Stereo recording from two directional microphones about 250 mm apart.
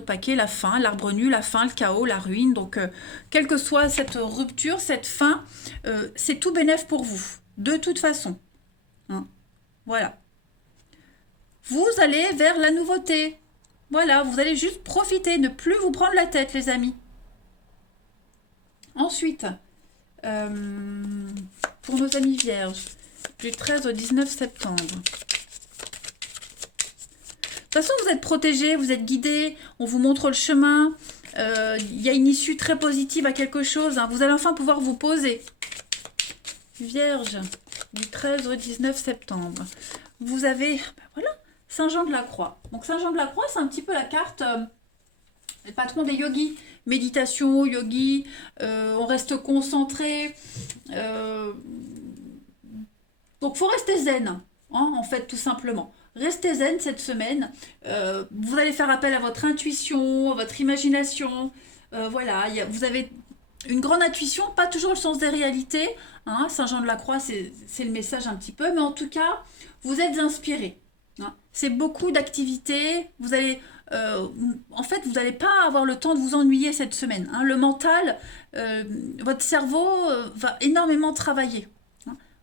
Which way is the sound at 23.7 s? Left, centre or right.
Left.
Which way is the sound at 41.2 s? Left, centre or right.
Left.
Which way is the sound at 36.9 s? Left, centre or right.
Left.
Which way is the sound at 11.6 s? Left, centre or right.
Left.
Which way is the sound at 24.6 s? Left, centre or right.
Left.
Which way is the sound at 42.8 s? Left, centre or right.
Left.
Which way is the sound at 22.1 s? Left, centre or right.
Left.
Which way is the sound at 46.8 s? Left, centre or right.
Left.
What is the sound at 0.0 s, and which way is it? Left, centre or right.
Speech, left.